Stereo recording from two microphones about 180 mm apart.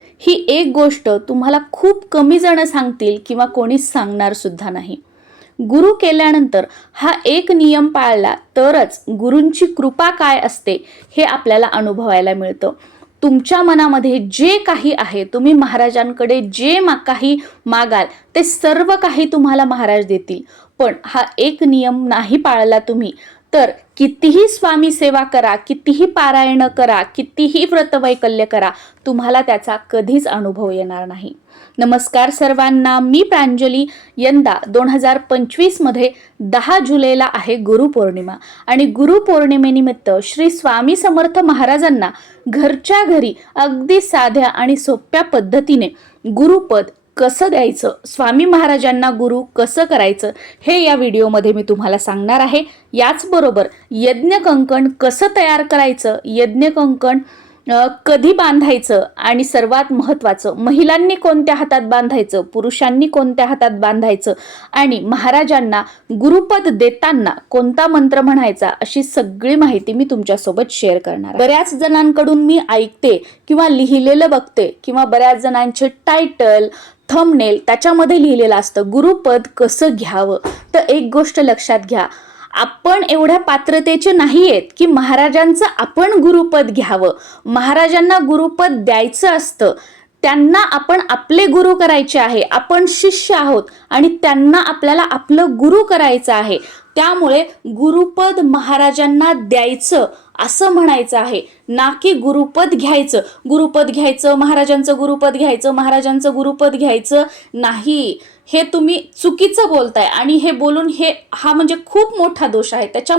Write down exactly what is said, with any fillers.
ही एक गोष्ट तुम्हाला खूप कमी जण सांगतील किंवा कोणीच सांगणार सुद्धा नाही. गुरु केल्यानंतर हा एक नियम पाळला तरच गुरूंची कृपा काय असते हे आपल्याला अनुभवायला मिळतं. तुमच्या मनामध्ये जे काही आहे, तुम्ही महाराजांकडे जे मा काही मागाल ते सर्व काही तुम्हाला महाराज देतील. पण हा एक नियम नाही पाळला तुम्ही तर कितीही स्वामी सेवा करा, कितीही पारायण करा, कितीही व्रतवैकल्य करा, तुम्हाला त्याचा कधीच अनुभव येणार नाही. नमस्कार सर्वांना, मी प्रांजली. यंदा दोन हजार पंचवीस मध्ये दहा जुलैला आहे गुरुपौर्णिमा आणि गुरुपौर्णिमेनिमित्त श्री स्वामी समर्थ महाराजांना घरच्या घरी अगदी साध्या आणि सोप्या पद्धतीने गुरुपद कसं द्यायचं, स्वामी महाराजांना गुरु कसं करायचं हे या व्हिडिओमध्ये मी तुम्हाला सांगणार आहे. याचबरोबर यज्ञ कंकण कसं तयार करायचं, यज्ञ कंकण कधी बांधायचं आणि सर्वात महत्त्वाचं महिलांनी कोणत्या हातात बांधायचं, पुरुषांनी कोणत्या हातात बांधायचं आणि महाराजांना गुरुपद देताना कोणता मंत्र म्हणायचा, अशी सगळी माहिती मी तुमच्यासोबत शेअर करणार. बऱ्याच जणांकडून मी ऐकते किंवा लिहिलेलं बघते किंवा बऱ्याच जणांचे टायटल, थंबनेल त्याच्यामध्ये लिहिलेलं असतं गुरुपद कसं घ्यावं. तर एक गोष्ट लक्षात घ्या, आपण एवढ्या पात्रतेचे नाहीयेत की महाराजांचं आपण गुरुपद घ्यावं. महाराजांना गुरुपद द्यायचं असतं, त्यांना आपण आपले गुरु करायचे आहे. आपण शिष्य आहोत आणि त्यांना आपल्याला आपलं गुरु करायचं आहे. त्यामुळे गुरुपद महाराजांना द्यायचं असं म्हणायचं आहे, ना की गुरुपद घ्यायचं. गुरुपद घ्यायचं, महाराजांचं गुरुपद घ्यायचं, महाराजांचं गुरुपद घ्यायचं नाही. हे तुम्ही चुकीचं बोलताय आणि हे बोलून हे हा म्हणजे खूप मोठा दोष आहे. त्याच्या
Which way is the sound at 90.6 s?
20° right (ahead or behind).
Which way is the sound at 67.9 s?
20° right (ahead or behind).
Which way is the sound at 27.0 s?
Centre (ahead or behind).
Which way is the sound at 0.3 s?
30° right (ahead or behind).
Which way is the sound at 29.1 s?
25° right (ahead or behind).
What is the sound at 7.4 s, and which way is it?
A woman's voice, 25° right (ahead or behind).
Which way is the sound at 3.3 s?
20° right (ahead or behind).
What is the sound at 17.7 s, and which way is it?
A woman's voice, 25° right (ahead or behind).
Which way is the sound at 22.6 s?
25° right (ahead or behind).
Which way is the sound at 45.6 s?
Centre (ahead or behind).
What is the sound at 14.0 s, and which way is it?
A woman's voice, centre (ahead or behind).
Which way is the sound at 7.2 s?
Centre (ahead or behind).